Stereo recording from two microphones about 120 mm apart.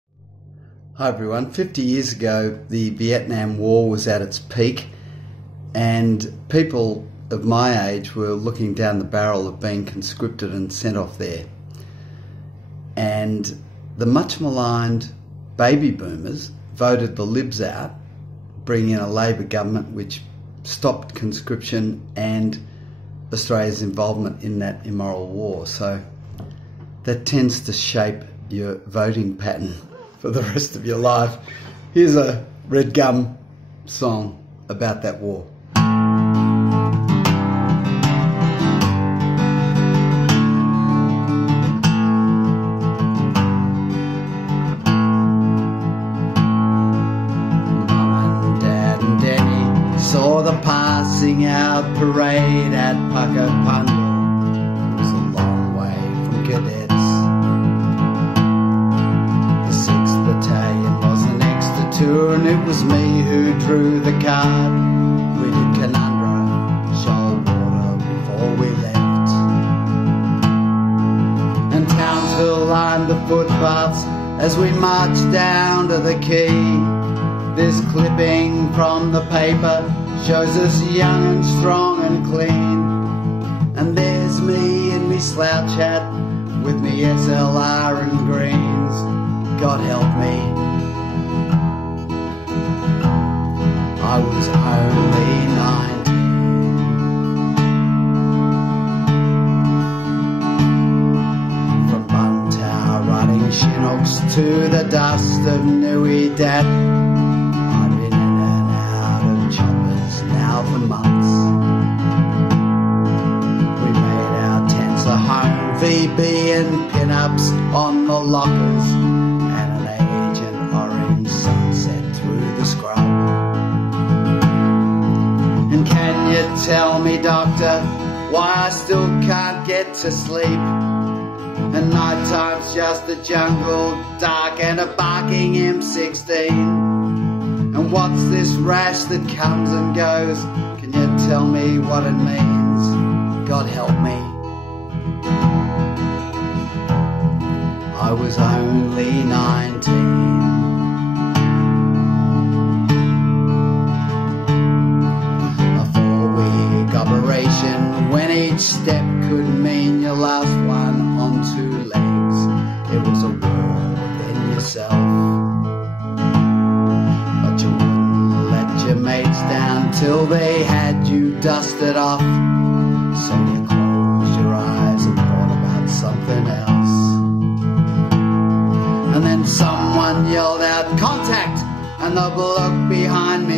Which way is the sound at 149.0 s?
10° left (ahead or behind).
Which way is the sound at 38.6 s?
30° right (ahead or behind).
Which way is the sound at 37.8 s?
10° right (ahead or behind).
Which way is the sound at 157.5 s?
10° left (ahead or behind).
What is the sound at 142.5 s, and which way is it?
Music, 15° right (ahead or behind).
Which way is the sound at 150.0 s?
15° right (ahead or behind).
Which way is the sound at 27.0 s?
15° left (ahead or behind).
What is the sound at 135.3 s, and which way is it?
Music, 15° left (ahead or behind).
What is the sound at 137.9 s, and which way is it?
Music, 10° left (ahead or behind).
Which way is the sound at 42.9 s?
30° right (ahead or behind).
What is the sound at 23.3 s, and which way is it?
Speech, 15° left (ahead or behind).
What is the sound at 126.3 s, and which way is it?
Music, 10° left (ahead or behind).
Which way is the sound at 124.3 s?
20° right (ahead or behind).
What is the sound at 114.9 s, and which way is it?
Music, 15° left (ahead or behind).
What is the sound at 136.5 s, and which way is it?
Music, 15° right (ahead or behind).